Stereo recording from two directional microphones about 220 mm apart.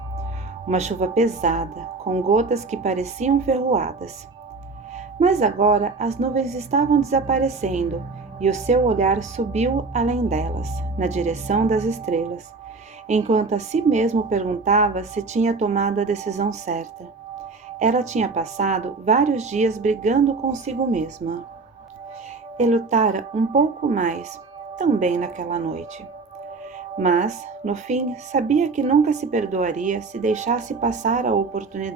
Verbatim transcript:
Uma chuva pesada, com gotas que pareciam ferroadas. Mas agora as nuvens estavam desaparecendo e o seu olhar subiu além delas, na direção das estrelas, enquanto a si mesmo perguntava se tinha tomado a decisão certa. Ela tinha passado vários dias brigando consigo mesma. E lutara um pouco mais, também naquela noite. Mas, no fim, sabia que nunca se perdoaria se deixasse passar a oportunidade.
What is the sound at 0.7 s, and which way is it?
A woman's voice, 30° right (ahead or behind).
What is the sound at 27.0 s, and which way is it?
Speech, 35° right (ahead or behind).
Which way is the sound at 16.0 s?
30° right (ahead or behind).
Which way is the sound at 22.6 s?
30° right (ahead or behind).